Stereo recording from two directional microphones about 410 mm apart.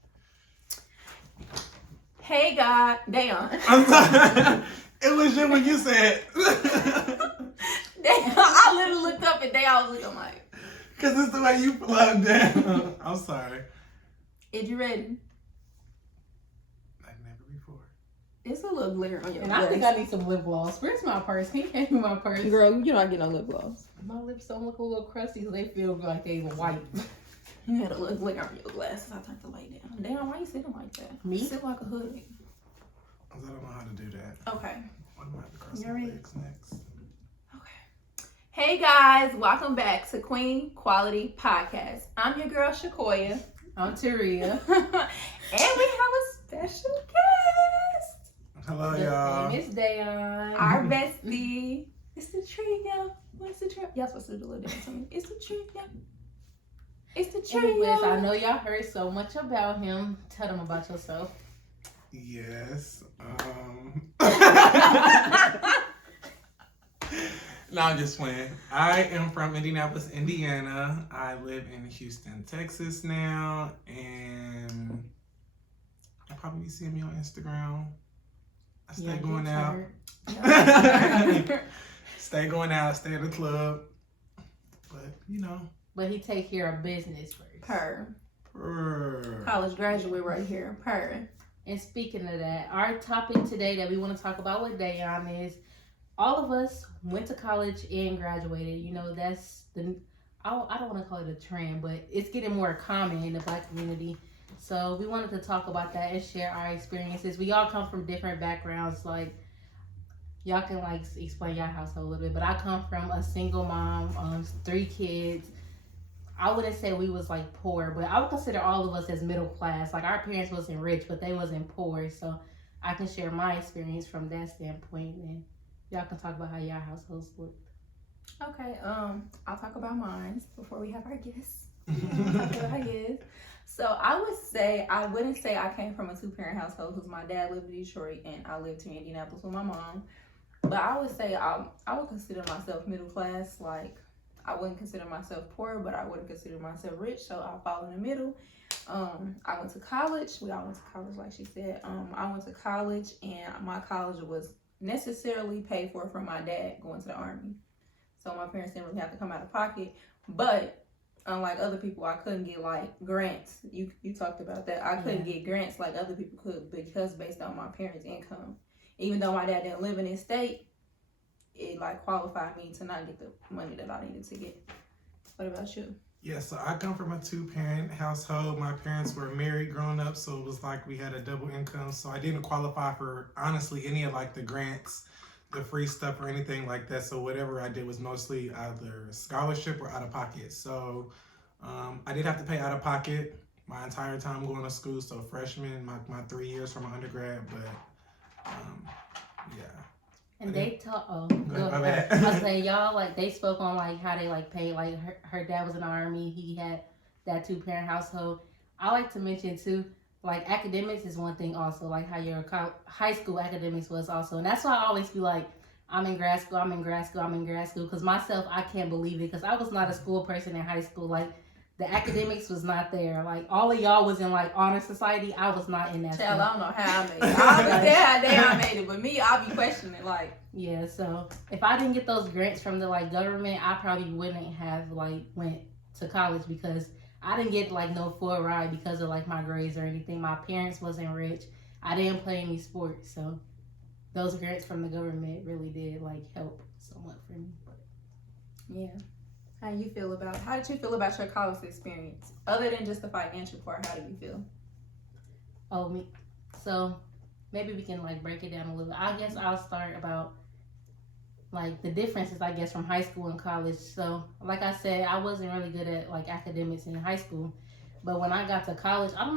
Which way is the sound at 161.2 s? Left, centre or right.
Centre.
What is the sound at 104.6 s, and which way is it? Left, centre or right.
Speech, centre.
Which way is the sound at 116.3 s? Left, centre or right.
Centre.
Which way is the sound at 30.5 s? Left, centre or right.
Centre.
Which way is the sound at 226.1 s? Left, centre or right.
Centre.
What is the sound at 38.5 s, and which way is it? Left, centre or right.
A woman's voice, centre.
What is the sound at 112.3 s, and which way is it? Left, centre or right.
Speech, centre.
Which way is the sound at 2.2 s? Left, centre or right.
Centre.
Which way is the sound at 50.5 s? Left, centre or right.
Centre.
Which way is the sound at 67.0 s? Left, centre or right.
Centre.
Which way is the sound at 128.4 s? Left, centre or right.
Centre.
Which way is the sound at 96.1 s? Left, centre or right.
Centre.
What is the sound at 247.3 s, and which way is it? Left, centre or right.
Music, centre.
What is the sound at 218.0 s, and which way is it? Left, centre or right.
Speech, centre.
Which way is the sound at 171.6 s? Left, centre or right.
Centre.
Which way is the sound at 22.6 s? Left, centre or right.
Left.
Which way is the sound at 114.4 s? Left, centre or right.
Centre.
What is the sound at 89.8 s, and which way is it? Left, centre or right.
Speech, centre.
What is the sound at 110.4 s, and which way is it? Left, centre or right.
Speech, centre.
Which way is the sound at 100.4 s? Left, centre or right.
Centre.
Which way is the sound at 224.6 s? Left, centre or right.
Centre.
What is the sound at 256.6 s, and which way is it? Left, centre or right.
Speech, centre.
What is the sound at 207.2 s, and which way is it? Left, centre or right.
Speech, centre.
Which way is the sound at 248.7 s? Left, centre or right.
Centre.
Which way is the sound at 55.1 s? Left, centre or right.
Centre.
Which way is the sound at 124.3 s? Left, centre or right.
Centre.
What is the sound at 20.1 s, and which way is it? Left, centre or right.
Speech, centre.